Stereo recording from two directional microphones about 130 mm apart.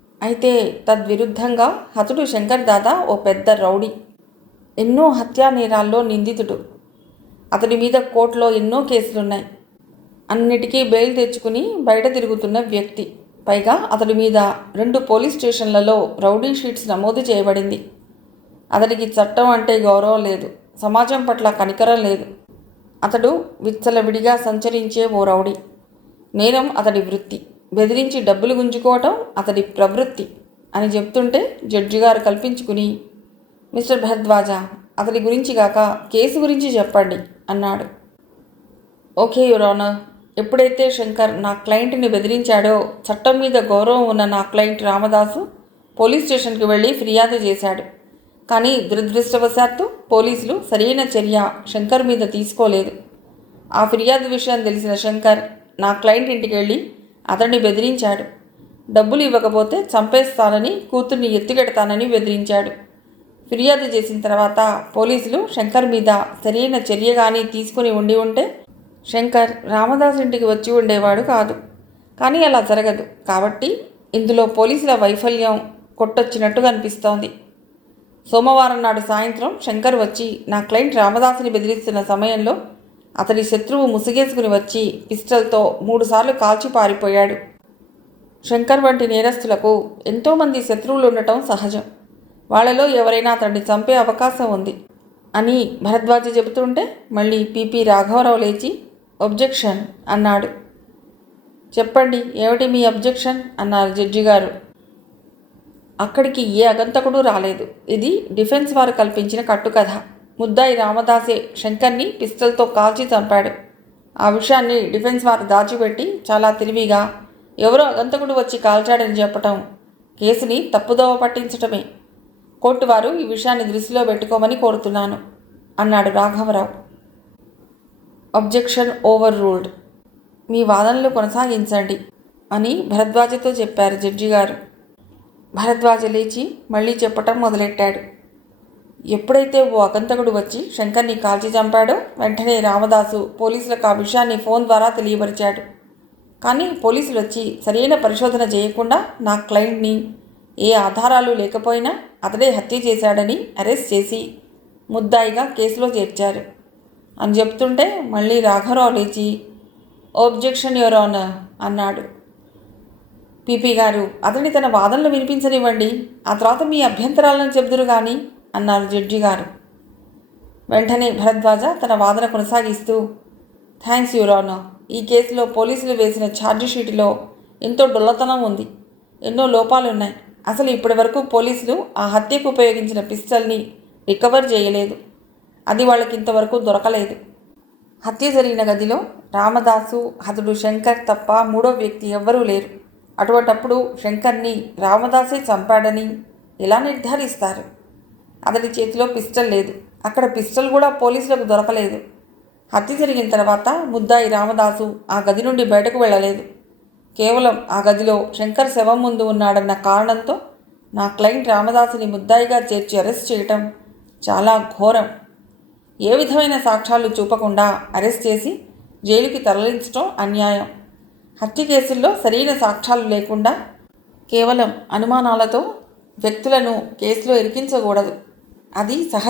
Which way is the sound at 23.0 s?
35° right (ahead or behind).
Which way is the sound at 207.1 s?
45° right (ahead or behind).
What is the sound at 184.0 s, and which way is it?
A woman's voice, 45° right (ahead or behind).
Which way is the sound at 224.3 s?
30° right (ahead or behind).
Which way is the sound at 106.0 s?
40° right (ahead or behind).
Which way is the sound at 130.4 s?
35° right (ahead or behind).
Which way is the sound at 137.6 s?
40° right (ahead or behind).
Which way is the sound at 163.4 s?
45° right (ahead or behind).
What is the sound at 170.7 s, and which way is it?
A woman's voice, 45° right (ahead or behind).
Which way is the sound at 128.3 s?
40° right (ahead or behind).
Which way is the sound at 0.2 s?
35° right (ahead or behind).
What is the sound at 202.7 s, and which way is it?
A woman's voice, 55° right (ahead or behind).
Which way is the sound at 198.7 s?
50° right (ahead or behind).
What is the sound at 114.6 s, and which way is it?
A woman's voice, 35° right (ahead or behind).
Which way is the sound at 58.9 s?
40° right (ahead or behind).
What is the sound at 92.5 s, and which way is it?
A woman's voice, 40° right (ahead or behind).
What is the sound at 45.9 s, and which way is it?
A woman's voice, 45° right (ahead or behind).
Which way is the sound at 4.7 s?
30° right (ahead or behind).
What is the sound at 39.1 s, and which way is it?
A woman's voice, 40° right (ahead or behind).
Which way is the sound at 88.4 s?
35° right (ahead or behind).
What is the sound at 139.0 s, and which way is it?
A woman's voice, 40° right (ahead or behind).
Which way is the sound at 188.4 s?
40° right (ahead or behind).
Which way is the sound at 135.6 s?
35° right (ahead or behind).